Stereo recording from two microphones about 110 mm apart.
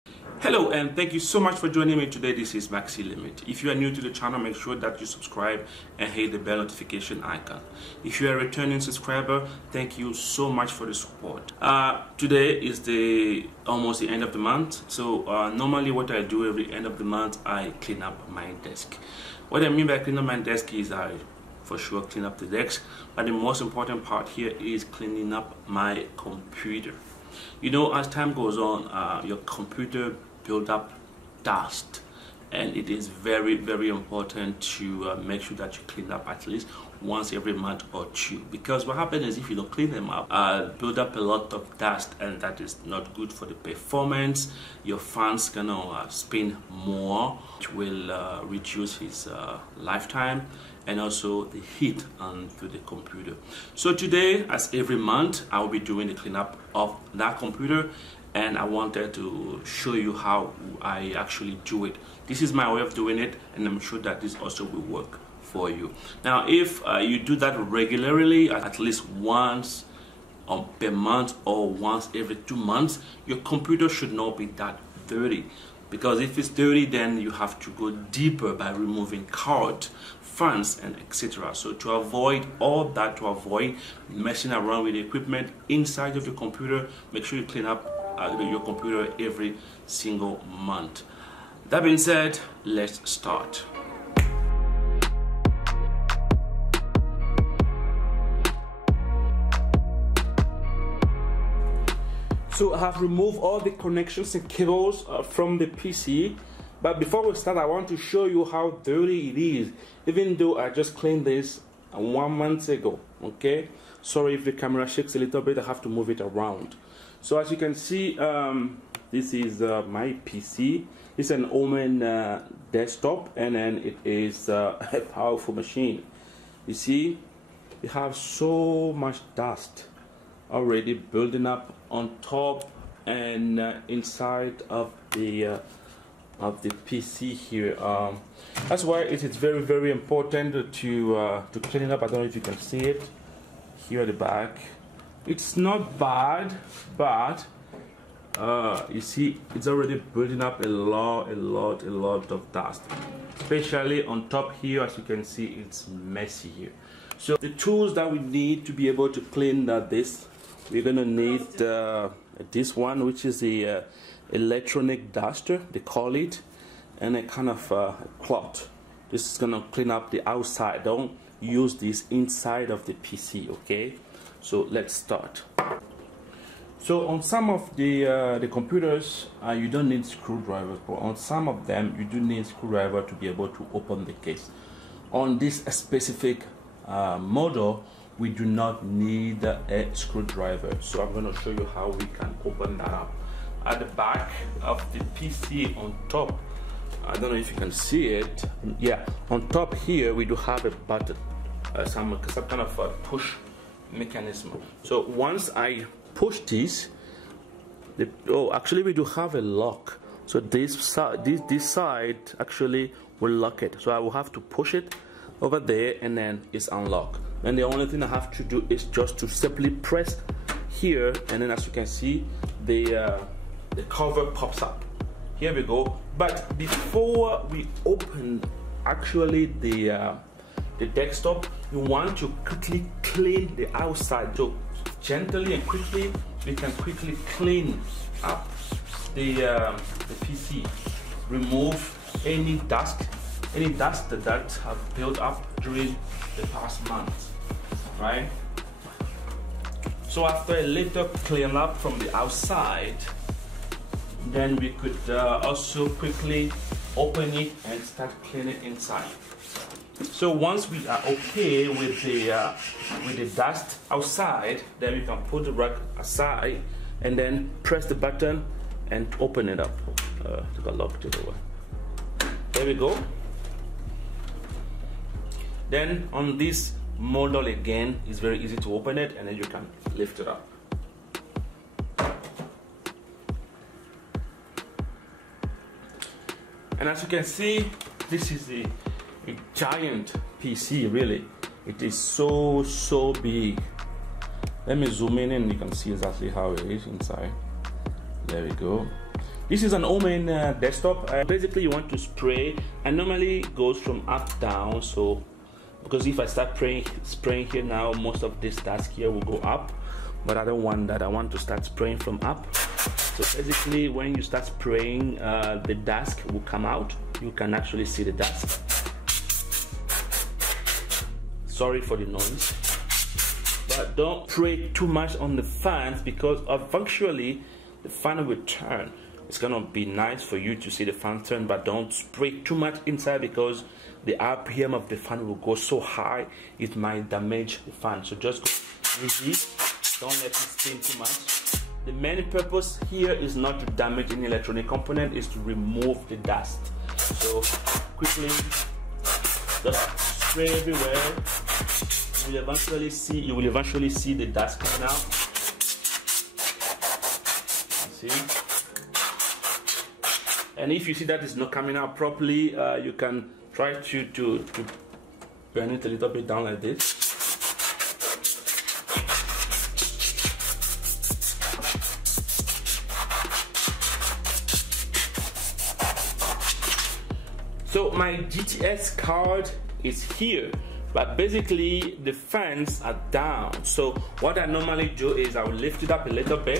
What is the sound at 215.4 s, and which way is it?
Speech, 40° right (ahead or behind).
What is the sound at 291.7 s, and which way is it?
A man's voice, 25° right (ahead or behind).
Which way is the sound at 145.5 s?
15° right (ahead or behind).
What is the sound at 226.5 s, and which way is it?
Speech, centre (ahead or behind).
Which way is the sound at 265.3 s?
20° right (ahead or behind).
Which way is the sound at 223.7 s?
Centre (ahead or behind).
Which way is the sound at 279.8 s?
Centre (ahead or behind).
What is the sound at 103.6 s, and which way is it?
Speech, 10° left (ahead or behind).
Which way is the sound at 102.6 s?
25° left (ahead or behind).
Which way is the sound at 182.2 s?
Centre (ahead or behind).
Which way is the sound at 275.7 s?
20° right (ahead or behind).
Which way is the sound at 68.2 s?
Centre (ahead or behind).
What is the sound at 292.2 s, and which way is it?
Speech, 5° right (ahead or behind).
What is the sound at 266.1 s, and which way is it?
Speech, 35° right (ahead or behind).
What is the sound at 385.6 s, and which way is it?
Speech, 20° right (ahead or behind).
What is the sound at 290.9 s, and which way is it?
Speech, centre (ahead or behind).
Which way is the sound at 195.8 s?
15° right (ahead or behind).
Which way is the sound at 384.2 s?
35° right (ahead or behind).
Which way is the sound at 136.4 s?
5° left (ahead or behind).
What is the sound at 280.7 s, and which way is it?
Insect, centre (ahead or behind).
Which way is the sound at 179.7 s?
Centre (ahead or behind).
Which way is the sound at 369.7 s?
15° right (ahead or behind).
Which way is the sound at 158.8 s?
5° right (ahead or behind).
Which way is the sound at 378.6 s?
45° right (ahead or behind).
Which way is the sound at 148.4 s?
15° left (ahead or behind).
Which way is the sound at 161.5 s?
35° right (ahead or behind).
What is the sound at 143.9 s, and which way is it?
Speech, 25° right (ahead or behind).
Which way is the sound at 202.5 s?
15° right (ahead or behind).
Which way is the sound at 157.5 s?
40° right (ahead or behind).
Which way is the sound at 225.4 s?
20° right (ahead or behind).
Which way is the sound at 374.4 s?
Centre (ahead or behind).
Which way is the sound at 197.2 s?
35° right (ahead or behind).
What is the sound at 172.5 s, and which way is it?
Speech, 35° right (ahead or behind).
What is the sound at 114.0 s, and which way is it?
Speech, 5° left (ahead or behind).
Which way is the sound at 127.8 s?
30° left (ahead or behind).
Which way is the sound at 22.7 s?
Centre (ahead or behind).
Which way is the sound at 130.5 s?
40° left (ahead or behind).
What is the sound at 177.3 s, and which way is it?
Speech, 5° right (ahead or behind).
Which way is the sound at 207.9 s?
25° right (ahead or behind).